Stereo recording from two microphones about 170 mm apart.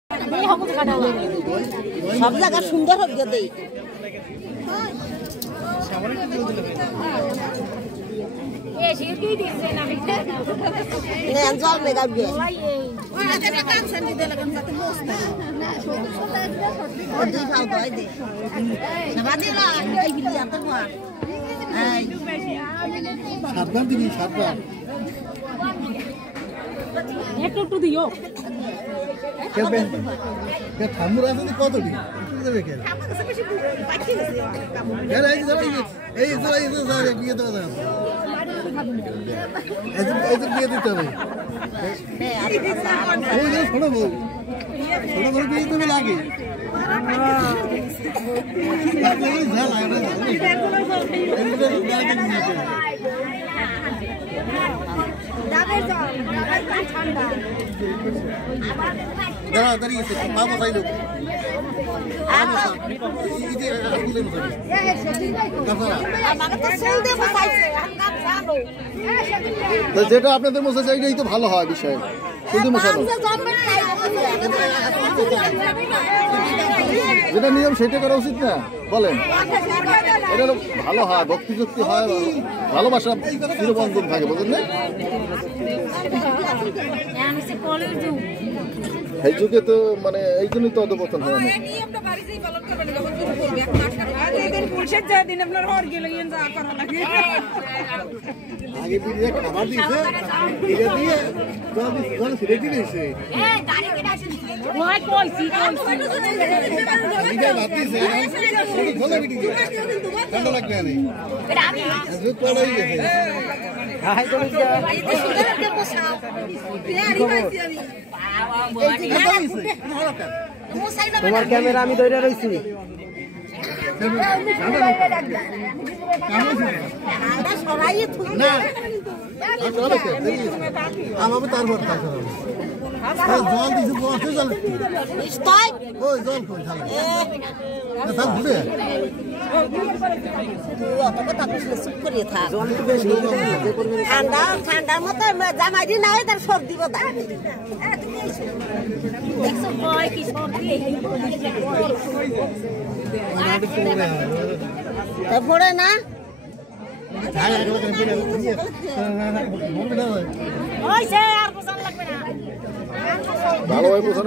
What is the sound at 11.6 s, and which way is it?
Speech, 20° left (ahead or behind).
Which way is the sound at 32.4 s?
90° right.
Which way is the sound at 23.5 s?
50° right (ahead or behind).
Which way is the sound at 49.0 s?
75° right (ahead or behind).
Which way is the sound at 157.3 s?
65° right (ahead or behind).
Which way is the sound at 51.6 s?
80° right.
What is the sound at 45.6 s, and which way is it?
Speech, 90° right.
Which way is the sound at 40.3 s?
25° left (ahead or behind).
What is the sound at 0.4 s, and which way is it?
Speech, 25° right (ahead or behind).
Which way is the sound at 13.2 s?
65° right (ahead or behind).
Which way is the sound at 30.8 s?
40° right (ahead or behind).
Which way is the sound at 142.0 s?
30° right (ahead or behind).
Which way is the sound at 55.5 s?
20° left (ahead or behind).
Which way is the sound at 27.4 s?
25° right (ahead or behind).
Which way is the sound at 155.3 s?
65° left (ahead or behind).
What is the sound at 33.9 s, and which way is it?
Speech, 90° right.